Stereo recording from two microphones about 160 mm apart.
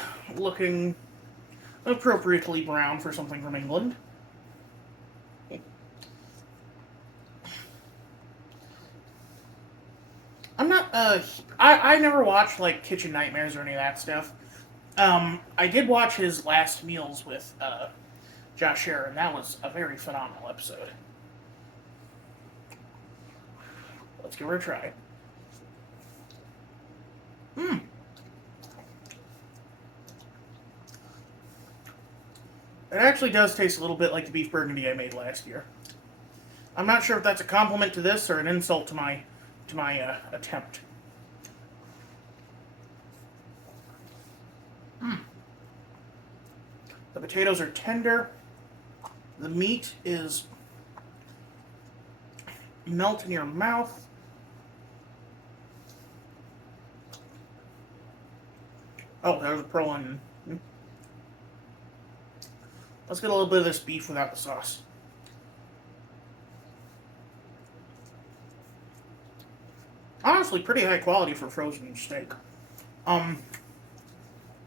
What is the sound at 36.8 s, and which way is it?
A man's voice, 20° right (ahead or behind).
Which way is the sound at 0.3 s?
15° right (ahead or behind).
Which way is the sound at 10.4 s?
20° right (ahead or behind).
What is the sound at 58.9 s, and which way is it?
Speech, 20° right (ahead or behind).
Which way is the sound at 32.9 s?
20° right (ahead or behind).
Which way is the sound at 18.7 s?
20° right (ahead or behind).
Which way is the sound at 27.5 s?
20° right (ahead or behind).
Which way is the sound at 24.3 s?
15° right (ahead or behind).